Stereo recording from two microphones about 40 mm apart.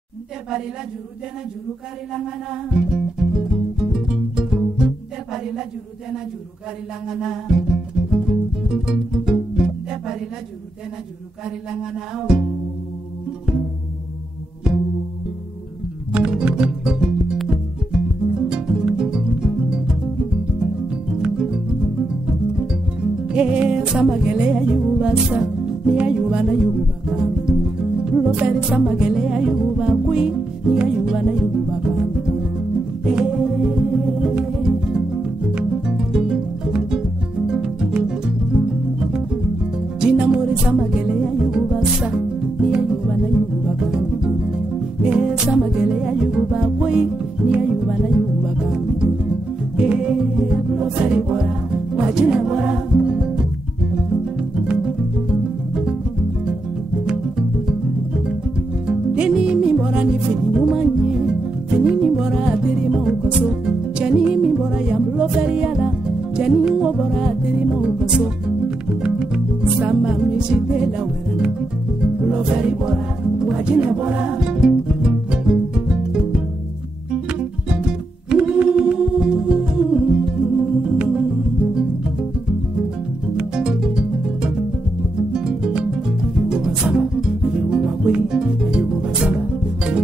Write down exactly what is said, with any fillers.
Nte parila juru tena juru karilangana. Nte parila juru tena juru karilangana. Nte parila juru tena juru karilangana. Eh, samagele ya yubasa, ni ya yubana yubaka. Lo peri samagele ya yuba kui, ni ya yubana yubaka. Eh. Jina mori samagele ya yubasa, ni ya yubana yubaka. Eh, samagele ya yuba kui, ni ya yubana yubaka. Eh, lo peri bora, wajina bora. Deni mi bora ni fini numanye, fini ni bora atiri maukoso. Cheni mi bora yambulo feriala, cheni wo bora atiri maukoso. Samba mishite la werana, lo feri bora, wajine bora.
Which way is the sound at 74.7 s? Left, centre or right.
Centre.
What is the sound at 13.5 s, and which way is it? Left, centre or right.
Music, centre.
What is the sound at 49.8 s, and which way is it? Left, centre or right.
Music, right.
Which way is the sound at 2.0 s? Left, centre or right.
Centre.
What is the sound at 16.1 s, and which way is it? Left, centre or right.
Music, right.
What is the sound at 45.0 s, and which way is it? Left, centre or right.
Music, right.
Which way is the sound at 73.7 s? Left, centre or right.
Right.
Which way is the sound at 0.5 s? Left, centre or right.
Centre.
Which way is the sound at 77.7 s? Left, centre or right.
Right.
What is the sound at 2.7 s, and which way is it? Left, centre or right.
Music, right.